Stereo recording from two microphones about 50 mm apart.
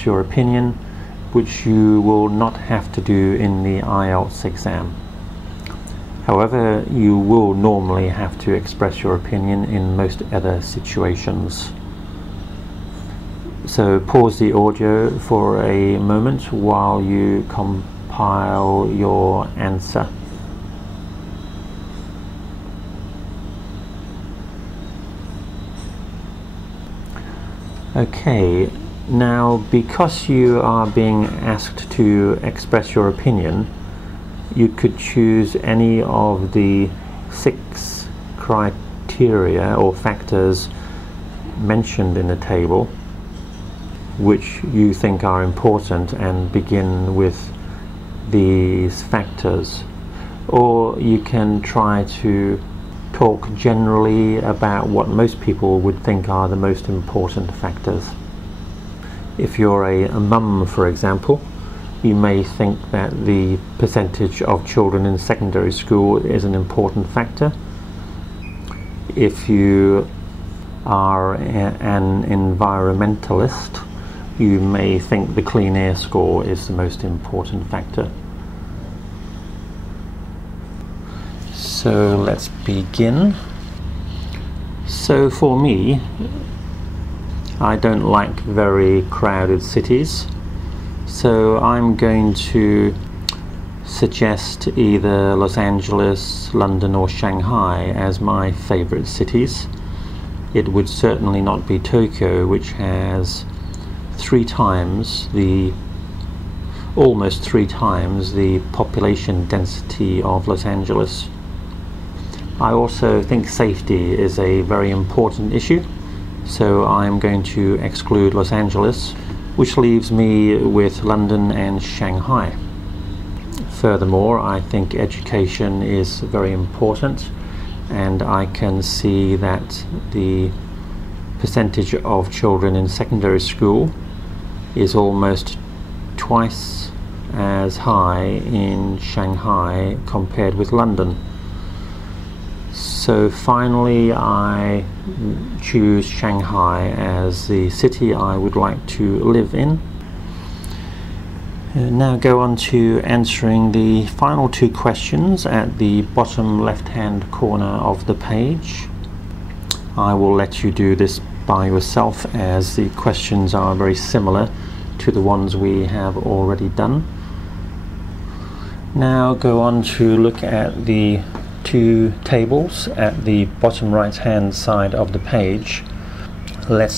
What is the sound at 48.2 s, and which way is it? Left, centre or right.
Speech, left.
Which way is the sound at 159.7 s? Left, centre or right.
Centre.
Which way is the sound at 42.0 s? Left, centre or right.
Centre.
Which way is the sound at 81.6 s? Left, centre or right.
Centre.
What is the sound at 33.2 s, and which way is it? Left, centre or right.
Speech, left.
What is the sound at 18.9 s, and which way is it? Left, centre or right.
Speech, left.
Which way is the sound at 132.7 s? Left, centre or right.
Centre.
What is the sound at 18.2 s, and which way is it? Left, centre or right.
Speech, centre.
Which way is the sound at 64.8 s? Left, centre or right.
Centre.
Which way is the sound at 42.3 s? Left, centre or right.
Left.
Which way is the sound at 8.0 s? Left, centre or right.
Centre.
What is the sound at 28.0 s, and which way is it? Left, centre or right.
Speech, left.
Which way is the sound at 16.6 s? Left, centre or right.
Centre.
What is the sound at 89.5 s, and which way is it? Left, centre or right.
Speech, centre.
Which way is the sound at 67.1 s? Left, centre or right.
Centre.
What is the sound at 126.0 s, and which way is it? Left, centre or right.
Speech, centre.